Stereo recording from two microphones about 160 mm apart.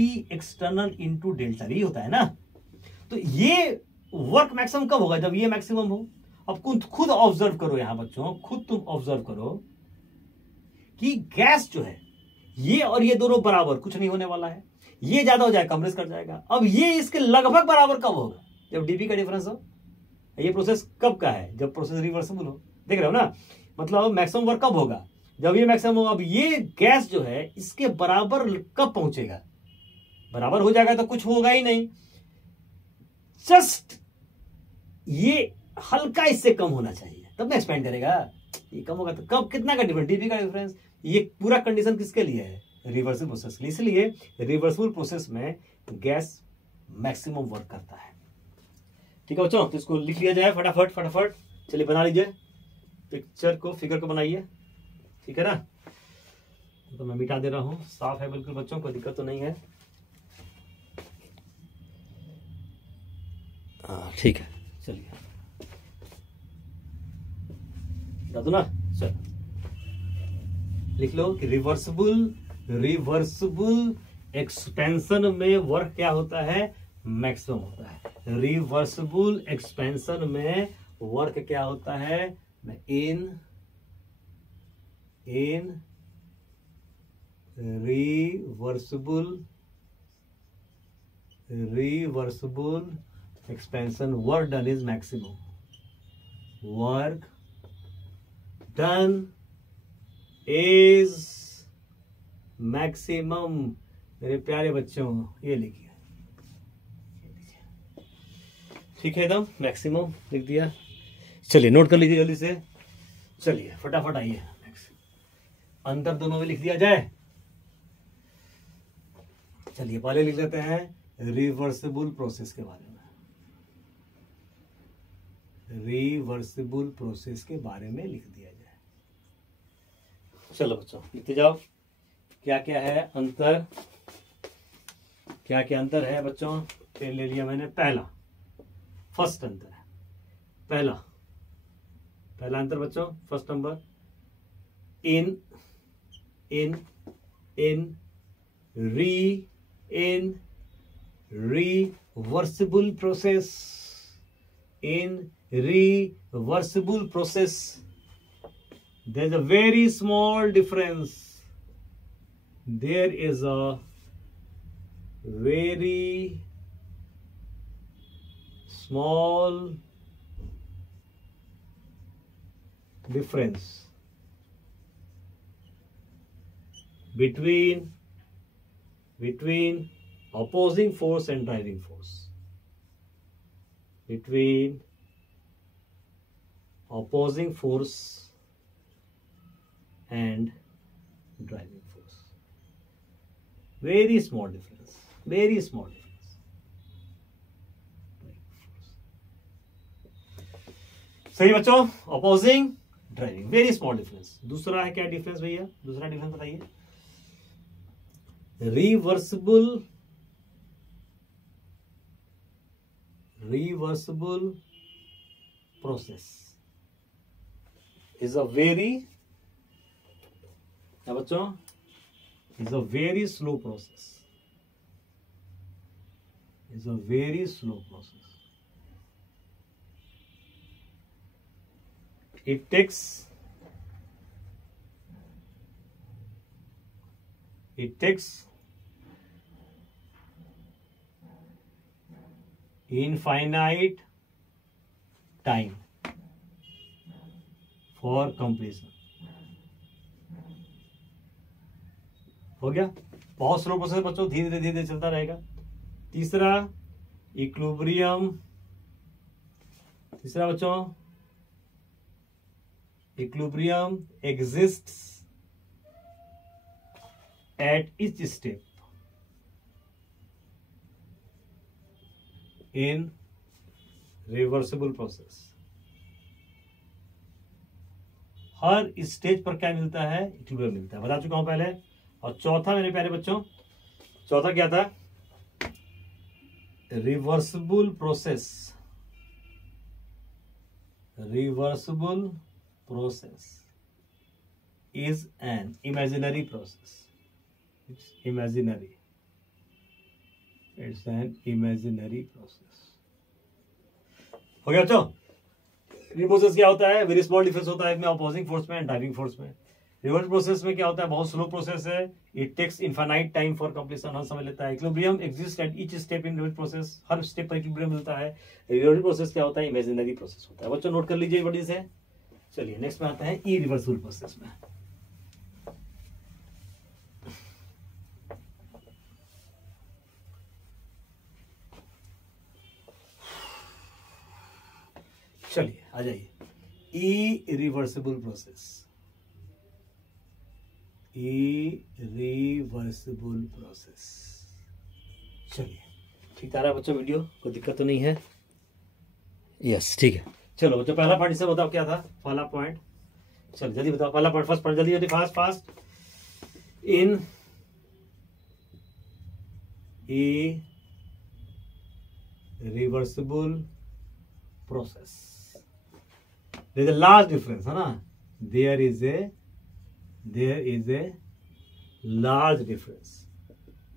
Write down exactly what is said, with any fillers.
External into delta we होता है ना। तो ये वर्क मैक्सिमम कब होगा? जब ये मैक्सिमम हो। अब खुद खुद ऑब्जर्व करो यहां बच्चों, खुद तुम ऑब्जर्व करो कि गैस जो है ये और ये दोनों बराबर कुछ नहीं होने वाला है, ये ज्यादा हो जाए कंप्रेस कर जाएगा। अब ये इसके लगभग बराबर कब होगा? जब डीपी का डिफरेंस हो। ये प्रोसेस कब का है? जब प्रोसेस रिवर्सिबल हो। देख रहे हो ना, मतलब मैक्सिमम वर्क कब होगा? जब ये मैक्सिमम होगा। अब ये गैस जो है इसके बराबर कब पहुंचेगा? बराबर हो जाएगा तो कुछ होगा ही नहीं, जस्ट ये हल्का इससे कम होना चाहिए तब ना एक्सपेंड करेगा। ये कम होगा तो कब, कितना का डिफरेंस? डीपी का डिफरेंस। ये पूरा कंडीशन किसके लिए है? रिवर्सिबल प्रोसेस के लिए। इसलिए रिवर्सिबल प्रोसेस में गैस मैक्सिमम वर्क करता है। ठीक है बच्चों, तो इसको लिख लिया जाए फटाफट फटाफट। चलिए बना लीजिए पिक्चर को, फिगर को बनाइए, ठीक है ना। तो मैं मिटा दे रहा हूं, साफ है बिल्कुल बच्चों, कोई दिक्कत तो नहीं है। हाँ ठीक है, चलिए बता दो ना। चल लिख लो कि रिवर्सिबल रिवर्सिबल एक्सपेंशन में वर्क क्या होता है? मैक्सिमम होता है। रिवर्सिबल एक्सपेंशन में वर्क क्या होता है? इन इन reversible reversible expansion work done is maximum. Work done is maximum. मेरे प्यारे बच्चों ये लिखिए, ठीक है एकदम मैक्सिमम लिख दिया। चलिए नोट कर लीजिए जल्दी से, चलिए फटाफट आइए। अंतर दोनों में लिख दिया जाए। चलिए पहले लिख लेते हैं रिवर्सिबल प्रोसेस के बारे में। रिवर्सिबल प्रोसेस के बारे में लिख दिया जाए। चलो बच्चों लिखते जाओ, क्या क्या है अंतर, क्या क्या अंतर है बच्चों। पेन ले लिया मैंने। पहला फर्स्ट अंतर है, पहला पहला अंतर बच्चों, फर्स्ट नंबर, इन इन इन री इन reversible process in reversible process there is a very small difference. There is a very small difference between between opposing force and driving force. Between opposing force and driving force. Very small difference. Very small difference. सही बच्चों, opposing driving, very small difference. दूसरा है क्या difference भैया? दूसरा difference बताइए. Reversible reversible process is a very क्या बच्चों? Is a very slow process. Is a very slow process. It takes it takes infinite time for completion. हो गया? बहुत स्लो प्रोसेस बच्चों, धीरे धीरे धीरे चलता रहेगा. तीसरा इक्विलिब्रियम. तीसरा बच्चों equilibrium exists at each step in reversible process. Her stage पर क्या मिलता है? इक्विलिब्रियम मिलता है. बता चुका हूं पहले. और चौथा मेरे प्यारे बच्चों, चौथा क्या था? Reversible process. Reversible process is an imaginary process. It's imaginary. It's an imaginary process. हो गया बच्चों? रिवर्स प्रोसेस क्या होता है? वेरी स्मॉल डिफरेंस होता है इसमें ऑपोजिंग फोर्स में एंड ड्राइविंग फोर्स में. रिवर्स प्रोसेस में क्या होता है? बहुत स्लो प्रोसेस है. It takes infinite time for completion. हम समझ लेता है. Equilibrium exist at each step in reverse process. Her step पर इक्विलिब्रियम मिलता है. रिवर्स प्रोसेस क्या होता है? इमेजिनरी प्रोसेस होता है. बच्चों नोट कर लीजिए बड़ी से. चलिए नेक्स्ट में आता है इरिवर्सिबल प्रोसेस में. चलिए आ जाइए. Irreversible process. Irreversible process. चलिए ठीक आ रहा है बच्चों वीडियो? कोई दिक्कत तो नहीं है? यस ठीक है. चलो बच्चों पहला पॉइंट से बताओ क्या था? पहला पॉइंट चलो जल्दी बताओ. पहला पॉइंट फर्स्ट पॉइंट जल्दी जल्दी fast fast. In A reversible process there is a large difference है ना. There is a there is a large difference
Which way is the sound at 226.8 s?
5° right (ahead or behind).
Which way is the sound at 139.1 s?
20° left (ahead or behind).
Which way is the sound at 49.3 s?
35° left (ahead or behind).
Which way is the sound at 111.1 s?
40° left (ahead or behind).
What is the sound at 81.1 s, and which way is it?
Speech, 15° left (ahead or behind).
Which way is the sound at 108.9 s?
35° left (ahead or behind).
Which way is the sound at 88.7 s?
15° left (ahead or behind).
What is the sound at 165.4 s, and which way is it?
Mantra, 20° left (ahead or behind).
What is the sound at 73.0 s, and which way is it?
Speech, 15° left (ahead or behind).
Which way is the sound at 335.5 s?
20° left (ahead or behind).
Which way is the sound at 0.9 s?
5° left (ahead or behind).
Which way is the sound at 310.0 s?
15° left (ahead or behind).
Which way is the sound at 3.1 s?
15° left (ahead or behind).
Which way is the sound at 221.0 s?
25° left (ahead or behind).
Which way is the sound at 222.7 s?
Centre (ahead or behind).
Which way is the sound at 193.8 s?
10° left (ahead or behind).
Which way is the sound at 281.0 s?
20° left (ahead or behind).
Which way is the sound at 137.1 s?
15° left (ahead or behind).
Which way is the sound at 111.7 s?
85° left.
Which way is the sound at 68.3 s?
20° left (ahead or behind).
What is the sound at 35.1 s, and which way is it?
A man's voice, 15° left (ahead or behind).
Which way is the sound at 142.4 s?
20° left (ahead or behind).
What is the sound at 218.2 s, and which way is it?
Speech, 25° left (ahead or behind).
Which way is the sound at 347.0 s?
50° left (ahead or behind).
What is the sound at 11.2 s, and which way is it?
A man's voice, 15° left (ahead or behind).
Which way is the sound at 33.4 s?
15° left (ahead or behind).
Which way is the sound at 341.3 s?
20° left (ahead or behind).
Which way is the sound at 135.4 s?
90° left.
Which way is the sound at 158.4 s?
5° left (ahead or behind).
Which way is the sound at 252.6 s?
Centre (ahead or behind).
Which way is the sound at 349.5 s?
25° left (ahead or behind).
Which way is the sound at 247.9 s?
10° right (ahead or behind).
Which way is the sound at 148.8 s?
15° left (ahead or behind).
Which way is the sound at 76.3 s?
15° left (ahead or behind).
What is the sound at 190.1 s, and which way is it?
Speech, 10° left (ahead or behind).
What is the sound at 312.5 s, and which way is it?
Speech, 15° left (ahead or behind).